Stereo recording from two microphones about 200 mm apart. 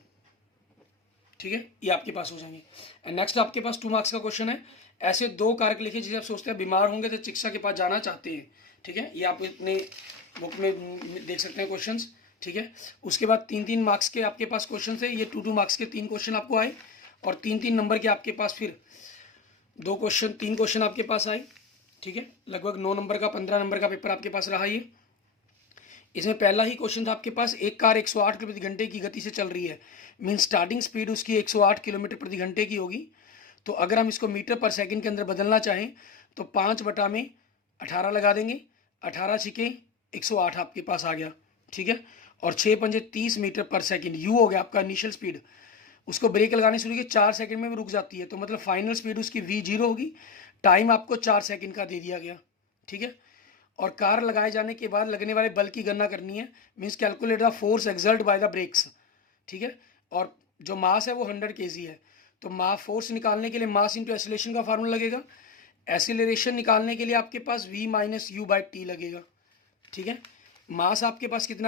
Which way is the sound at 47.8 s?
45° left (ahead or behind).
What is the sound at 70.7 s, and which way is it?
Speech, 40° left (ahead or behind).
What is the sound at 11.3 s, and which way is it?
Speech, 45° left (ahead or behind).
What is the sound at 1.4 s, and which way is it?
Speech, 45° left (ahead or behind).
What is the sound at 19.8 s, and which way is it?
Speech, 35° left (ahead or behind).